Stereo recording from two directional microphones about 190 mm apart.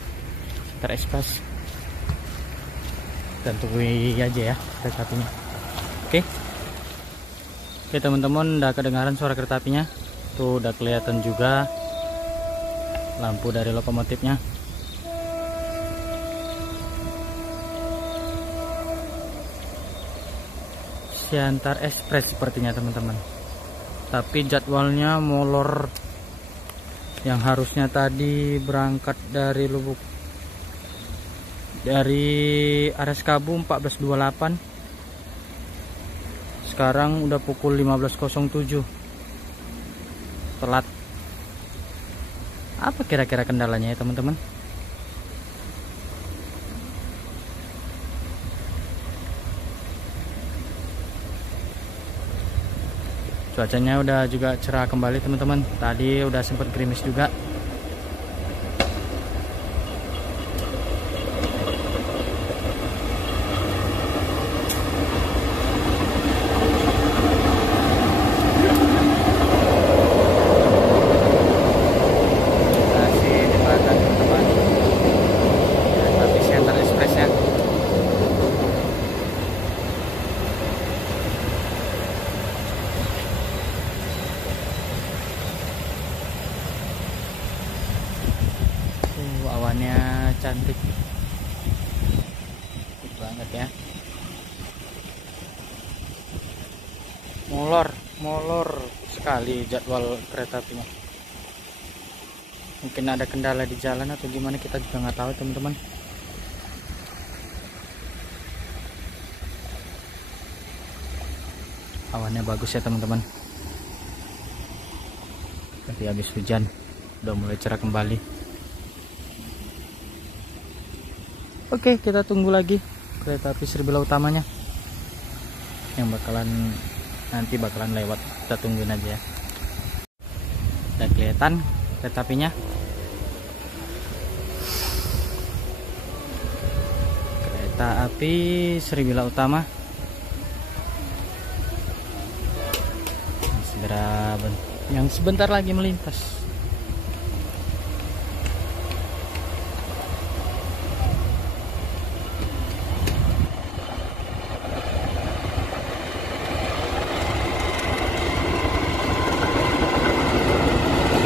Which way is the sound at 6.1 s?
5° left (ahead or behind).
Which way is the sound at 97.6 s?
5° left (ahead or behind).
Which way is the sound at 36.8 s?
10° left (ahead or behind).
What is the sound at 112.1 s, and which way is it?
Speech, centre (ahead or behind).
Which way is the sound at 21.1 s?
5° left (ahead or behind).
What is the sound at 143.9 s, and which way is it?
Speech, 5° left (ahead or behind).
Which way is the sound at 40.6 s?
5° left (ahead or behind).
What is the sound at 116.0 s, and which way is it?
Speech, 5° left (ahead or behind).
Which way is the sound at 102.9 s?
Centre (ahead or behind).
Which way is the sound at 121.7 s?
15° left (ahead or behind).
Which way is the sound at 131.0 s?
Centre (ahead or behind).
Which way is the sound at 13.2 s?
5° left (ahead or behind).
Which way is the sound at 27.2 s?
10° left (ahead or behind).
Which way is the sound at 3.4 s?
Centre (ahead or behind).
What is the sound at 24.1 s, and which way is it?
Speech, 5° left (ahead or behind).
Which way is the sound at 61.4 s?
10° left (ahead or behind).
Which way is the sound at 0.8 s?
10° right (ahead or behind).